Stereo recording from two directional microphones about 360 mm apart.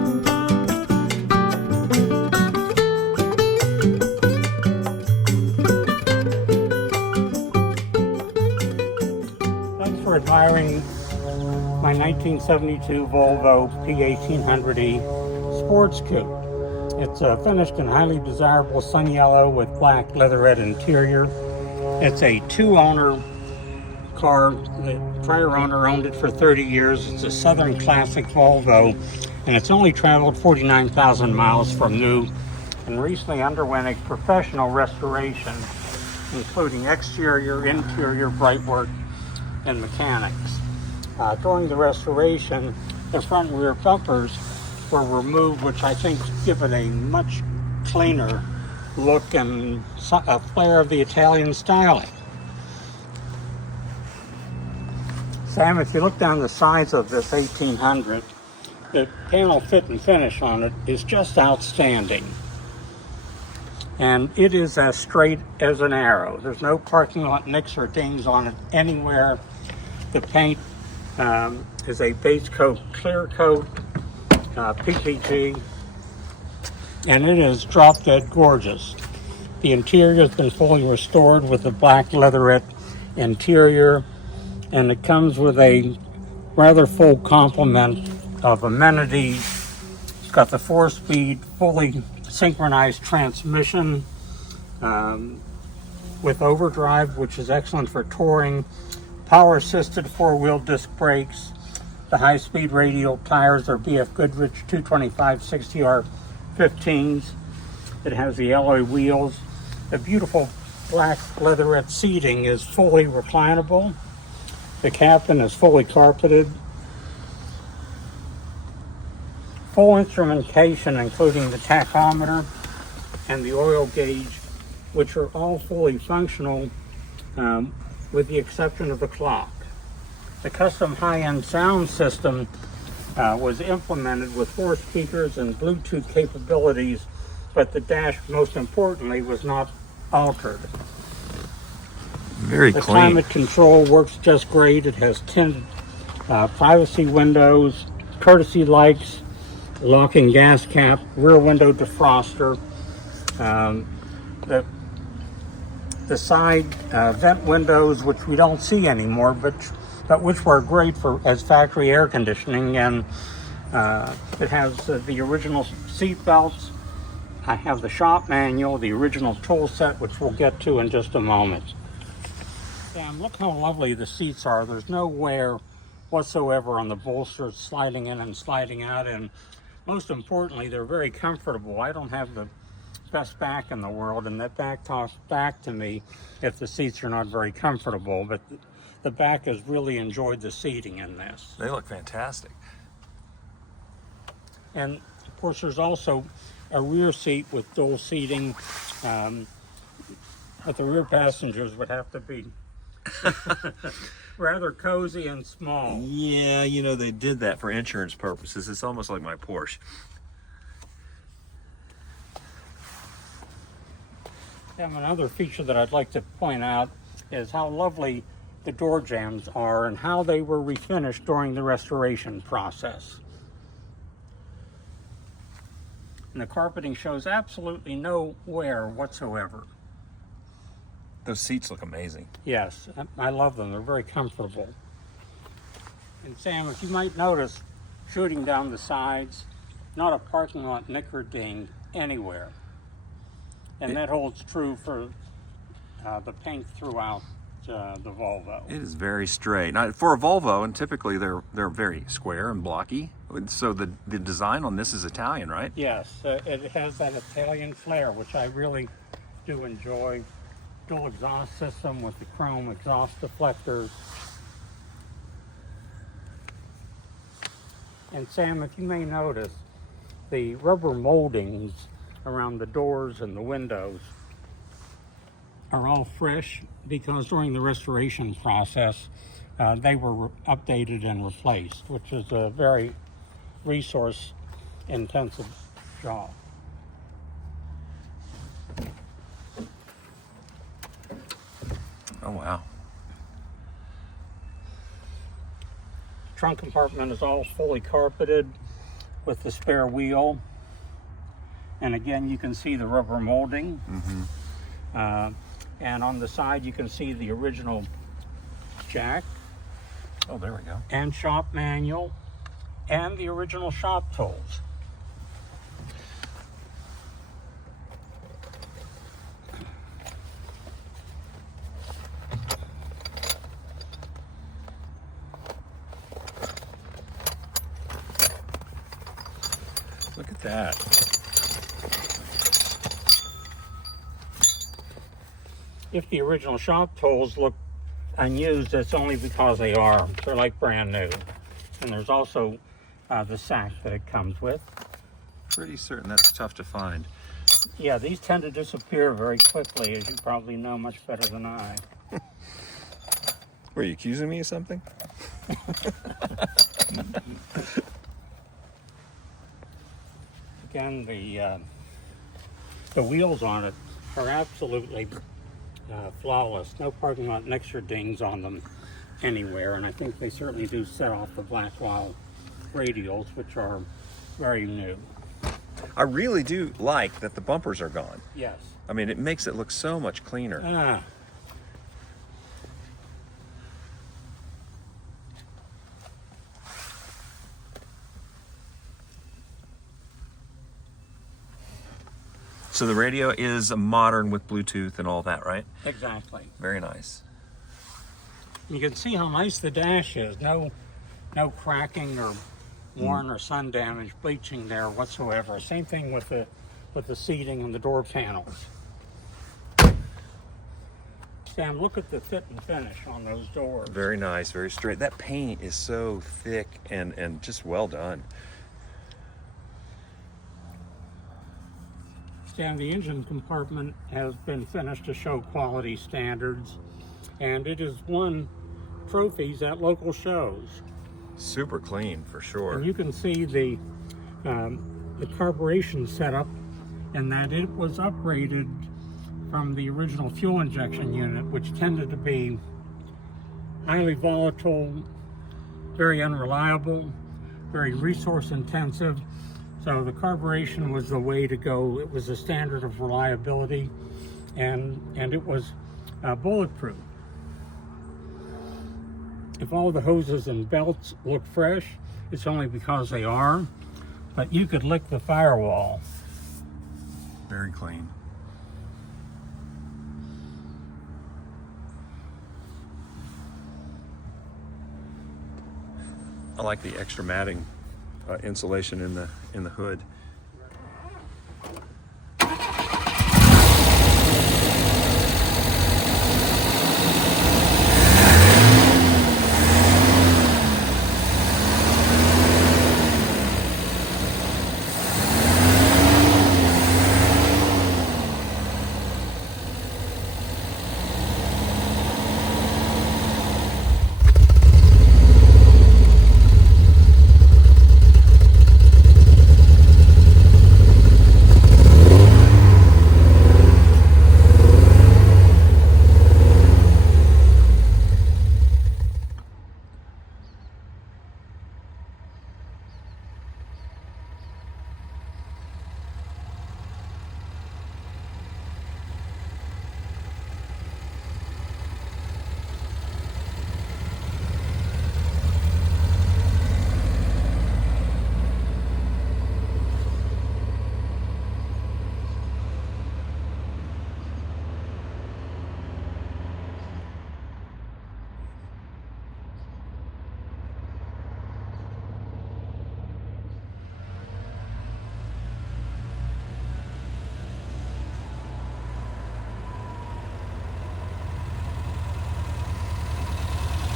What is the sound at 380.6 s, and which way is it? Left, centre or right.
Speech, left.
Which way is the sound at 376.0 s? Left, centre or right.
Centre.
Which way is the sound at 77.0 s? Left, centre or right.
Centre.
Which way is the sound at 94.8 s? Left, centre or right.
Centre.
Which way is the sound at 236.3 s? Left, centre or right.
Centre.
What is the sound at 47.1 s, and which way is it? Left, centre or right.
Speech, centre.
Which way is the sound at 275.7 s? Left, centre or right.
Left.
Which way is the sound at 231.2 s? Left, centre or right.
Centre.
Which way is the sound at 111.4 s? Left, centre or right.
Centre.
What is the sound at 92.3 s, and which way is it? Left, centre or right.
Speech, centre.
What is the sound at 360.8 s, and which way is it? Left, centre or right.
Speech, left.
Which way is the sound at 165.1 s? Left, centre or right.
Centre.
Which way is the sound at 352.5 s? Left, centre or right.
Centre.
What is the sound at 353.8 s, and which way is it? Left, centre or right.
Speech, centre.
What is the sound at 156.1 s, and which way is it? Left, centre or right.
A man's voice, centre.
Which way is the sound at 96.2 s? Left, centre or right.
Centre.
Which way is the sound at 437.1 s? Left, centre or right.
Right.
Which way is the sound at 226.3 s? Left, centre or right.
Centre.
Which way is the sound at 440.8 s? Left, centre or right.
Centre.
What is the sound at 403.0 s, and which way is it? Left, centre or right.
Speech, centre.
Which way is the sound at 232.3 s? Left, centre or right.
Centre.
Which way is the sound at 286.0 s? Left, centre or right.
Centre.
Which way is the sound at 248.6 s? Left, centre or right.
Centre.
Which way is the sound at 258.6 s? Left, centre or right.
Left.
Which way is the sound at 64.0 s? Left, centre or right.
Centre.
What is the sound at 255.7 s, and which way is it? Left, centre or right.
Speech, centre.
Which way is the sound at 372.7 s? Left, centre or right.
Centre.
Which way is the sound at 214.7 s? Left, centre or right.
Left.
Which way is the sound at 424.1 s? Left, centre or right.
Centre.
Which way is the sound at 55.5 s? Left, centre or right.
Centre.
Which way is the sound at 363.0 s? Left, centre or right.
Centre.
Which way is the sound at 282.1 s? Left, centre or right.
Left.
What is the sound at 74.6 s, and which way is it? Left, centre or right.
Speech, centre.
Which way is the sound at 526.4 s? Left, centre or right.
Centre.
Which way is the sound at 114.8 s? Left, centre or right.
Centre.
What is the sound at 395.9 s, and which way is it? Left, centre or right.
Speech, centre.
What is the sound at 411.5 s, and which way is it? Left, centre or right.
Speech, left.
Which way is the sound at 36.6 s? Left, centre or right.
Centre.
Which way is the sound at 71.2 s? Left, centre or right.
Centre.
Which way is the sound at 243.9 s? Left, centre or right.
Centre.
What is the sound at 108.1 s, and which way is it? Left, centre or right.
Speech, centre.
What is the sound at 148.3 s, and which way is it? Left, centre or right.
A man's voice, centre.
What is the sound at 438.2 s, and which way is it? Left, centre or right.
Speech, centre.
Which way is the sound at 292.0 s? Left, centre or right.
Centre.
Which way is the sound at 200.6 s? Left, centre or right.
Centre.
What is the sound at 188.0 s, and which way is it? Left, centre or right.
A man's voice, centre.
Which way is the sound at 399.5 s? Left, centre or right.
Centre.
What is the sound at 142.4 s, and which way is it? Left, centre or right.
Speech, centre.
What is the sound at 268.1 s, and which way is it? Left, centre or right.
Speech, left.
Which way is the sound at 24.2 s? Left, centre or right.
Centre.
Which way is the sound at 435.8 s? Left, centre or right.
Centre.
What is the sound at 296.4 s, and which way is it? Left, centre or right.
Speech, right.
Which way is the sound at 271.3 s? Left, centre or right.
Centre.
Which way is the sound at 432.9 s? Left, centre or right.
Centre.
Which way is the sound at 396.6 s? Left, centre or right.
Centre.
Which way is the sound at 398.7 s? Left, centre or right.
Centre.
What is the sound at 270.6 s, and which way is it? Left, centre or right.
Speech, centre.